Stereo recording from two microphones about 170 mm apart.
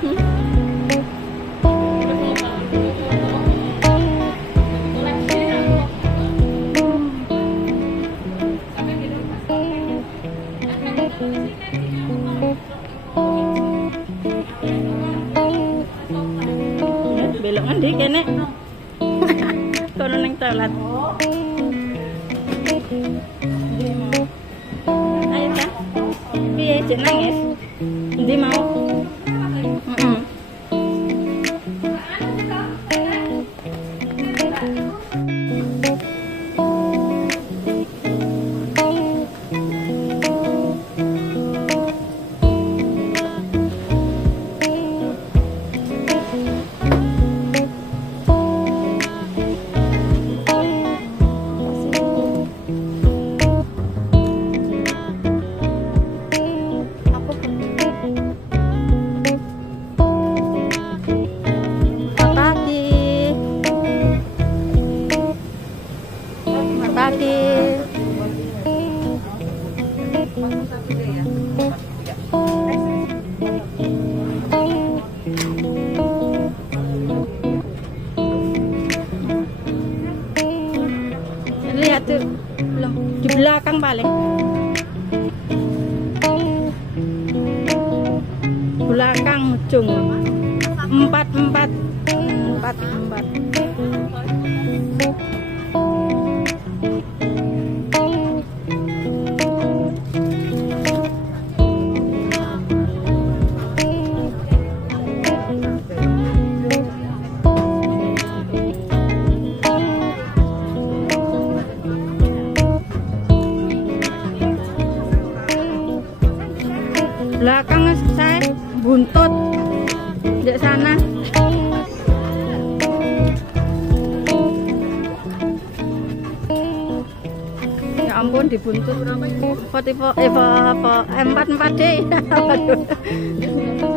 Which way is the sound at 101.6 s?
35° right (ahead or behind).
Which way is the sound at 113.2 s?
30° right (ahead or behind).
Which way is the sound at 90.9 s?
40° left (ahead or behind).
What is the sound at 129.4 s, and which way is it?
Speech, 55° left (ahead or behind).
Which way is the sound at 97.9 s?
Centre (ahead or behind).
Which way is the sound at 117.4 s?
50° left (ahead or behind).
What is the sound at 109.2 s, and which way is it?
Music, centre (ahead or behind).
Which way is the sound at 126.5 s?
50° left (ahead or behind).